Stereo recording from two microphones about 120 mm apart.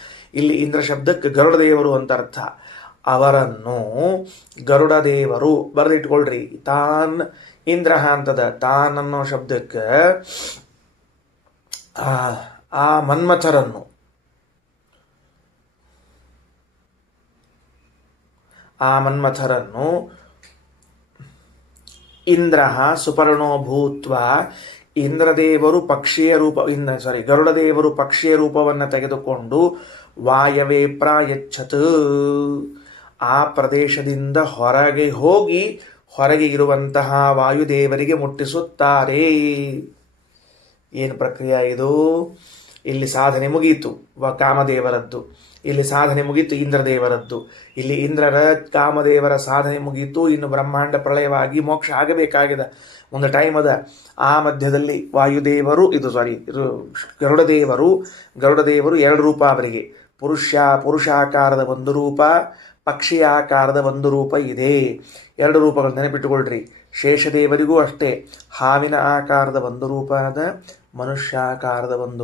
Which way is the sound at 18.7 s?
45° left (ahead or behind).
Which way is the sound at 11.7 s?
45° left (ahead or behind).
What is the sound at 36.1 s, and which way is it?
Speech, 45° left (ahead or behind).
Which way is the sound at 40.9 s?
50° left (ahead or behind).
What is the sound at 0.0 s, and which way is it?
Speech, 45° left (ahead or behind).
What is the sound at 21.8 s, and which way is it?
Speech, 40° left (ahead or behind).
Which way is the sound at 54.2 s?
40° left (ahead or behind).